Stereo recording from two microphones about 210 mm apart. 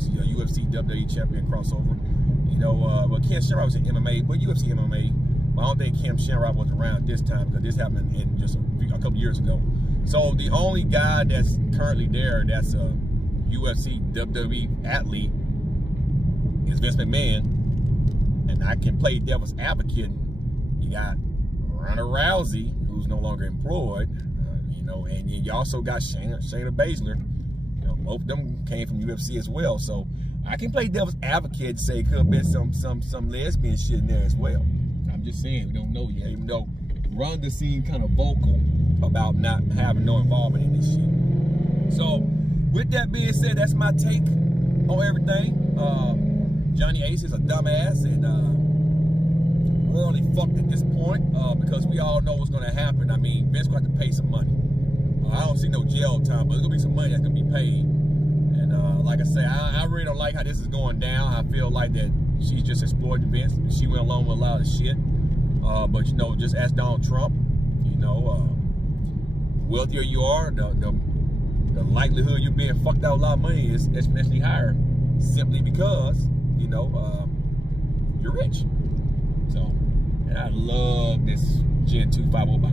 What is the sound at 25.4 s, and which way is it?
Speech, 20° right (ahead or behind).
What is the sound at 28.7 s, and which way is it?
Speech, 20° right (ahead or behind).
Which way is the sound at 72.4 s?
20° right (ahead or behind).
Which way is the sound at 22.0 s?
20° right (ahead or behind).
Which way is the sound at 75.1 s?
20° right (ahead or behind).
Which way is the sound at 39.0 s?
20° right (ahead or behind).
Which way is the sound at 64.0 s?
20° right (ahead or behind).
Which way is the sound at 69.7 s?
20° right (ahead or behind).